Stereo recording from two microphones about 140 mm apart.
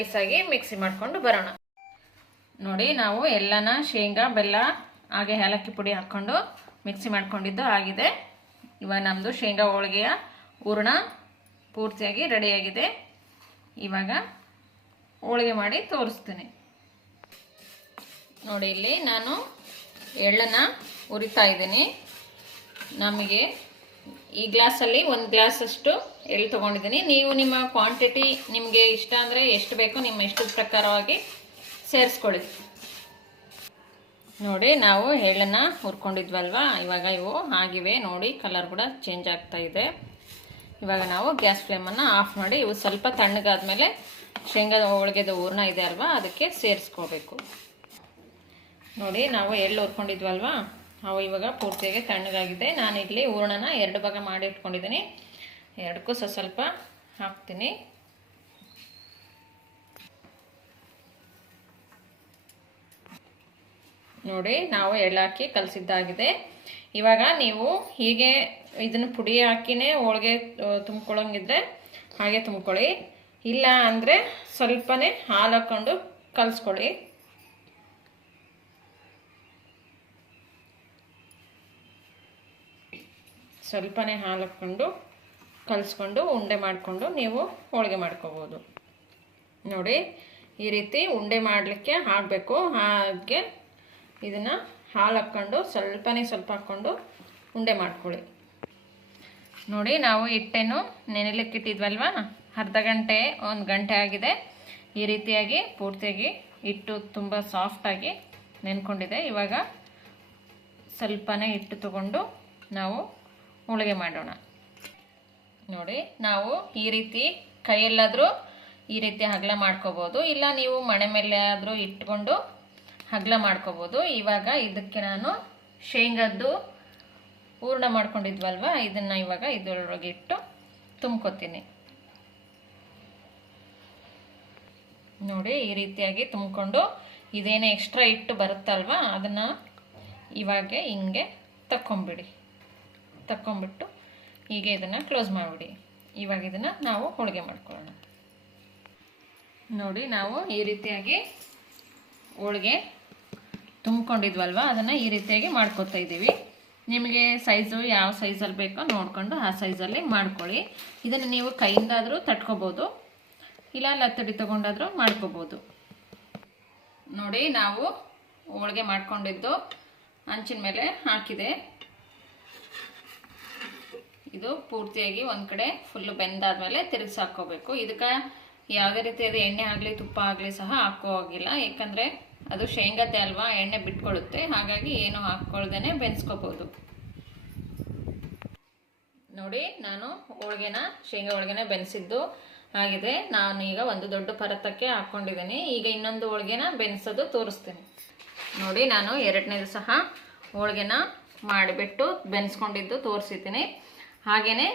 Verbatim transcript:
ನೈಸಾಗಿ mixie ಮಾಡ್ಕೊಂಡು ಬರೋಣ. ನೋಡಿ, ನಾವು ಎಲ್ಲನ ಶೇಂಗಾ, ಬೆಲ್ಲ ಹಾಗೆ ಏಲಕ್ಕಿ ಪುಡಿ ಹಾಕ್ಕೊಂಡು ಮಿಕ್ಸಿ ಮಾಡ್ಕೊಂಡಿದ್ದು ಆಗಿದೆ. ಇವಾಗ ನಮ್ಮದು ಶೇಂಗಾ ಹೋಳಿಗೆಯ ಹೂರಣ ಪೂರ್ತಿಯಾಗಿ ರೆಡಿಯಾಗಿದೆ. ಇವಾಗ ಹೋಳಿಗೆ ಮಾಡಿ ತೋರಿಸ್ತೀನಿ. ನೋಡಿ, ಇಲ್ಲಿ ನಾನು ಎಳ್ಳನ್ನು ಹುರಿತಾ ಇದ್ದೀನಿ. ನಮಗೆ ಈ ಗ್ಲಾಸಲ್ಲಿ ಒಂದು ಗ್ಲಾಸಷ್ಟು ಎಳ್ಳು ತೊಗೊಂಡಿದ್ದೀನಿ. ನೀವು ನಿಮ್ಮ ಕ್ವಾಂಟಿಟಿ ನಿಮಗೆ ಇಷ್ಟ ಅಂದರೆ ಎಷ್ಟು ಬೇಕೋ ನಿಮ್ಮ ಇಷ್ಟದ ಪ್ರಕಾರವಾಗಿ ಸೇರಿಸ್ಕೊಳ್ಳಿ. ನೋಡಿ, ನಾವು ಎಳ್ಳನ್ನು ಹುರ್ಕೊಂಡಿದ್ವಲ್ವ, ಇವಾಗ ಇವು ಆಗಿವೆ. ನೋಡಿ, ಕಲರ್ ಕೂಡ ಚೇಂಜ್ ಆಗ್ತಾ ಇದೆ. ಇವಾಗ ನಾವು ಗ್ಯಾಸ್ ಫ್ಲೇಮನ್ನು ಆಫ್ ಮಾಡಿ ಇವು ಸ್ವಲ್ಪ ತಣ್ಣಗಾದ್ಮೇಲೆ ಶೇಂಗಾದ ಹೋಳಿಗೆದ ಹೂರಣ ಇದೆ ಅಲ್ವಾ, ಅದಕ್ಕೆ ಸೇರಿಸ್ಕೋಬೇಕು. ನೋಡಿ, ನಾವು ಎಳ್ಳು ಹುರ್ಕೊಂಡಿದ್ವಲ್ವಾ, ಅವು ಇವಾಗ ಪೂರ್ತಿಯಾಗಿ ತಣ್ಣಗಾಗಿದೆ. ನಾನಿಲ್ಲಿ ಹೂರಣನ ಎರಡು ಭಾಗ ಮಾಡಿ ಇಟ್ಕೊಂಡಿದ್ದೀನಿ. ಎರಡಕ್ಕೂ ಸ್ವಲ್ಪ ಸ್ವಲ್ಪ ಹಾಕ್ತೀನಿ. ನೋಡಿ, ನಾವು ಎಳ್ಳು ಹಾಕಿ ಕಲಸಿದ್ದಾಗಿದೆ. ಇವಾಗ ನೀವು ಹೀಗೆ ಇದನ್ನು ಪುಡಿ ಹಾಕಿನೇ ಹೋಳಿಗೆ ತುಂಬ್ಕೊಳ್ಳೋಂಗಿದ್ರೆ ಹಾಗೆ ತುಂಬ್ಕೊಳ್ಳಿ, ಇಲ್ಲ ಅಂದರೆ ಸ್ವಲ್ಪನೇ ಹಾಲು ಹಾಕ್ಕೊಂಡು ಕಲಿಸ್ಕೊಳ್ಳಿ. ಸ್ವಲ್ಪನೇ ಹಾಲು ಹಾಕ್ಕೊಂಡು ಕಲಿಸ್ಕೊಂಡು ಉಂಡೆ ಮಾಡಿಕೊಂಡು ನೀವು ಹೋಳಿಗೆ ಮಾಡ್ಕೋಬೋದು. ನೋಡಿ, ಈ ರೀತಿ ಉಂಡೆ ಮಾಡಲಿಕ್ಕೆ ಆಗಬೇಕು. ಹಾಗೆ ಇದನ್ನು ಹಾಲು ಹಾಕ್ಕೊಂಡು ಸ್ವಲ್ಪನೇ ಸ್ವಲ್ಪ ಹಾಕ್ಕೊಂಡು ಉಂಡೆ ಮಾಡ್ಕೊಳ್ಳಿ. ನೋಡಿ, ನಾವು ಹಿಟ್ಟನ್ನು ನೆನೆಲಿಕ್ಕೆ ಇಟ್ಟಿದ್ವಲ್ವ, ಅರ್ಧ ಗಂಟೆ ಒಂದು ಗಂಟೆ ಆಗಿದೆ. ಈ ರೀತಿಯಾಗಿ ಪೂರ್ತಿಯಾಗಿ ಹಿಟ್ಟು ತುಂಬ ಸಾಫ್ಟಾಗಿ ನೆನ್ಕೊಂಡಿದೆ. ಇವಾಗ ಸ್ವಲ್ಪನೇ ಹಿಟ್ಟು ತಗೊಂಡು ನಾವು ಹೋಳಿಗೆ ಮಾಡೋಣ. ನೋಡಿ, ನಾವು ಈ ರೀತಿ ಕೈಯಲ್ಲಾದರೂ ಈ ರೀತಿ ಅಗಲ ಮಾಡ್ಕೋಬೋದು, ಇಲ್ಲ ನೀವು ಮಣೆ ಮೇಲೆ ಆದರೂ ಇಟ್ಕೊಂಡು ಅಗಲ ಮಾಡ್ಕೋಬೋದು. ಇವಾಗ ಇದಕ್ಕೆ ನಾನು ಶೇಂಗದ್ದು ಹೂರಣ ಮಾಡ್ಕೊಂಡಿದ್ವಲ್ವ, ಇದನ್ನು ಇವಾಗ ಇದರೊಳಗೆ ಇಟ್ಟು ತುಂಬ್ಕೊತೀನಿ. ನೋಡಿ, ಈ ರೀತಿಯಾಗಿ ತುಂಬಿಕೊಂಡು ಇದೇನೇ ಎಕ್ಸ್ಟ್ರಾ ಹಿಟ್ಟು ಬರುತ್ತಲ್ವ, ಅದನ್ನು ಇವಾಗ ಹಿಂಗೆ ತಕ್ಕೊಂಬಿಡಿ. ತಕ್ಕೊಂಬಿಟ್ಟು ಹೀಗೆ ಇದನ್ನು ಕ್ಲೋಸ್ ಮಾಡಿಬಿಡಿ. ಇವಾಗ ಇದನ್ನು ನಾವು ಹೋಳಿಗೆ ಮಾಡ್ಕೊಳ್ಳೋಣ. ನೋಡಿ, ನಾವು ಈ ರೀತಿಯಾಗಿ ಹೋಳಿಗೆ ತುಂಬಿಕೊಂಡಿದ್ವಲ್ವ, ಅದನ್ನು ಈ ರೀತಿಯಾಗಿ ಮಾಡ್ಕೊತಾ ಇದ್ದೀವಿ. ನಿಮಗೆ ಸೈಜು ಯಾವ ಸೈಜಲ್ಲಿ ಬೇಕೋ ನೋಡಿಕೊಂಡು ಆ ಸೈಜಲ್ಲಿ ಮಾಡ್ಕೊಳ್ಳಿ. ಇದನ್ನು ನೀವು ಕೈಯಿಂದಾದರೂ ತಟ್ಕೋಬೋದು, ಇಲ್ಲ ಲತ್ತಡಿ ತೊಗೊಂಡಾದರೂ ಮಾಡ್ಕೋಬೋದು. ನೋಡಿ, ನಾವು ಹೋಳಿಗೆ ಮಾಡ್ಕೊಂಡಿದ್ದು ಹಂಚಿನ ಮೇಲೆ ಹಾಕಿದೆ. ಇದು ಪೂರ್ತಿಯಾಗಿ ಒಂದು ಕಡೆ ಫುಲ್ಲು ಬೆಂದಾದ್ಮೇಲೆ ತಿರುಗಿಸಿ ಹಾಕ್ಕೋಬೇಕು. ಇದಕ್ಕೆ ಯಾವುದೇ ರೀತಿಯಾದ ಎಣ್ಣೆ ಆಗಲಿ ತುಪ್ಪ ಆಗಲಿ ಸಹ ಹಾಕೋ ಹೋಗಿಲ್ಲ, ಏಕೆಂದರೆ ಅದು ಶೇಂಗತೆ ಅಲ್ವಾ, ಎಣ್ಣೆ ಬಿಟ್ಕೊಳ್ಳುತ್ತೆ. ಹಾಗಾಗಿ ಏನು ಹಾಕ್ಕೊಳ್ದೇ ಬೆನ್ಸ್ಕೋಬೋದು. ನೋಡಿ, ನಾನು ಹೋಳಿಗೆನ ಶೇಂಗಾ ಹೋಳಿಗೆನ ಬೆನ್ಸಿದ್ದು ಆಗಿದೆ. ನಾನು ಈಗ ಒಂದು ದೊಡ್ಡ ಪರತಕ್ಕೆ ಹಾಕ್ಕೊಂಡಿದ್ದೀನಿ. ಈಗ ಇನ್ನೊಂದು ಹೋಳಿಗೆನ ಬೆನ್ಸೋದು ತೋರಿಸ್ತೀನಿ. ನೋಡಿ, ನಾನು ಎರಡನೇದು ಸಹ ಹೋಳಿಗೆನ ಮಾಡಿಬಿಟ್ಟು ಬೆನ್ಸ್ಕೊಂಡಿದ್ದು ತೋರಿಸಿದ್ದೀನಿ. ಹಾಗೆಯೇ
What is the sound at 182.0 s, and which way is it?
A woman's voice, 55° left (ahead or behind).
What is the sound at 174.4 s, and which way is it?
A woman's voice, 55° left (ahead or behind).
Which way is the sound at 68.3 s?
55° right (ahead or behind).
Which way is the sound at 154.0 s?
30° right (ahead or behind).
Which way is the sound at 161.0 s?
25° right (ahead or behind).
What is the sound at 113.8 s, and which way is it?
A woman's voice, 5° left (ahead or behind).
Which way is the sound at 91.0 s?
65° right (ahead or behind).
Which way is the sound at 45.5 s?
45° left (ahead or behind).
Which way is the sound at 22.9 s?
40° left (ahead or behind).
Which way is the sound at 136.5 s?
45° right (ahead or behind).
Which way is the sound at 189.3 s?
30° right (ahead or behind).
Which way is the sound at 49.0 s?
50° right (ahead or behind).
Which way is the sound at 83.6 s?
55° right (ahead or behind).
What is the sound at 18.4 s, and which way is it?
A woman's voice, 40° left (ahead or behind).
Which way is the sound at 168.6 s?
60° left (ahead or behind).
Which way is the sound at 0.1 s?
5° left (ahead or behind).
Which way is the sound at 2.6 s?
25° left (ahead or behind).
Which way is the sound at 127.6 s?
35° right (ahead or behind).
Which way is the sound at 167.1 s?
75° left (ahead or behind).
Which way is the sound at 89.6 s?
70° right (ahead or behind).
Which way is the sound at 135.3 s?
40° right (ahead or behind).